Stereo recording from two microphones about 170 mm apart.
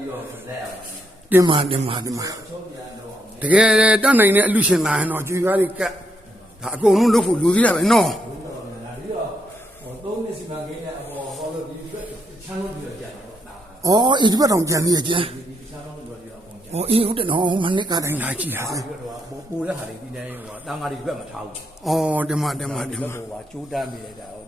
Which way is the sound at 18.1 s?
10° right (ahead or behind).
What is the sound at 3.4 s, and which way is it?
Speech, 10° right (ahead or behind).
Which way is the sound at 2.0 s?
20° right (ahead or behind).